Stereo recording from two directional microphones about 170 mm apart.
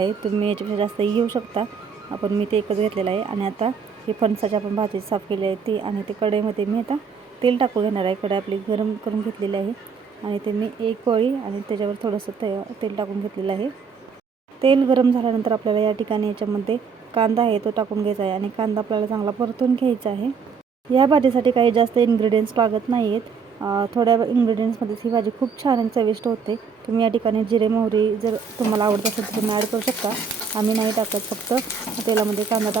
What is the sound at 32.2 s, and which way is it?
A woman's voice, 20° right (ahead or behind).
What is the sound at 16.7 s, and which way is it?
A woman's voice, 30° right (ahead or behind).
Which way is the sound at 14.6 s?
30° right (ahead or behind).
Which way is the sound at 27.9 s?
25° right (ahead or behind).